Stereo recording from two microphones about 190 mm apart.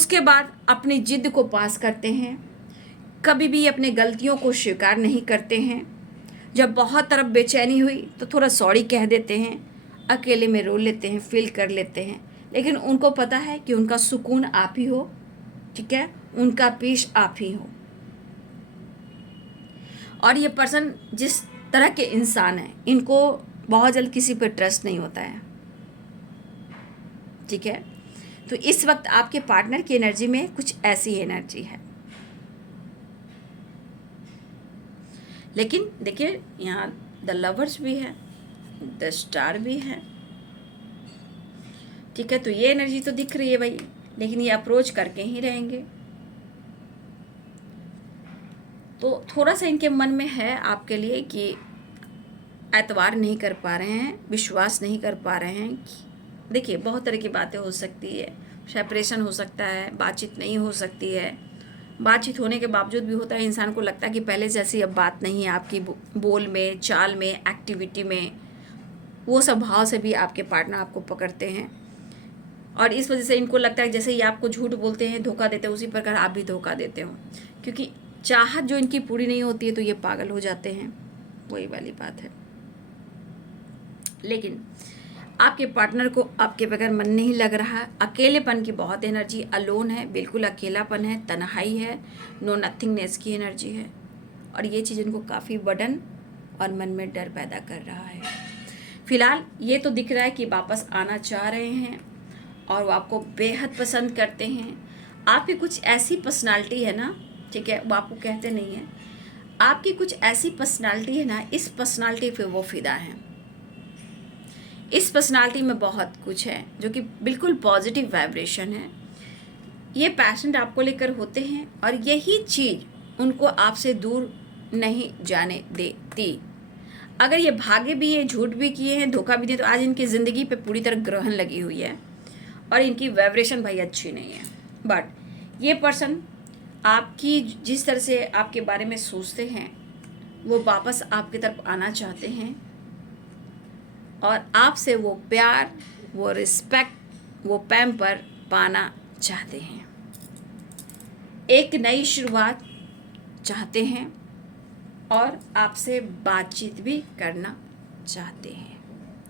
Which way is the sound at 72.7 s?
70° right (ahead or behind).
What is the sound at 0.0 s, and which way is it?
A woman's voice, 60° right (ahead or behind).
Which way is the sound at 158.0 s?
50° right (ahead or behind).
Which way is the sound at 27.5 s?
50° right (ahead or behind).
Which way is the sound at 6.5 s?
65° right (ahead or behind).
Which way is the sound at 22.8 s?
45° right (ahead or behind).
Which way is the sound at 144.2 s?
75° right (ahead or behind).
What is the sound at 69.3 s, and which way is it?
A woman's voice, 70° right (ahead or behind).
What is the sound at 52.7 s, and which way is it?
A woman's voice, 70° right (ahead or behind).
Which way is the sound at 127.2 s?
70° right (ahead or behind).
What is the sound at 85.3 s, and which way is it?
A woman's voice, 65° right (ahead or behind).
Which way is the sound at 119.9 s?
75° right (ahead or behind).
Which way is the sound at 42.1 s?
70° right (ahead or behind).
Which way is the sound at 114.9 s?
70° right (ahead or behind).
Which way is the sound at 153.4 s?
55° right (ahead or behind).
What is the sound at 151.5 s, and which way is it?
A woman's voice, 70° right (ahead or behind).